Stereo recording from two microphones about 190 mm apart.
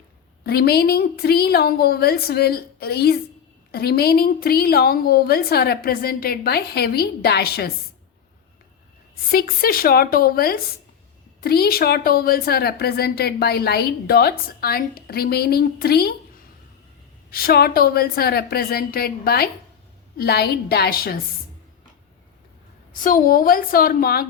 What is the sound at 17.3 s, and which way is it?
A woman's voice, 50° left (ahead or behind).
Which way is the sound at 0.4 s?
55° left (ahead or behind).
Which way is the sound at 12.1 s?
50° left (ahead or behind).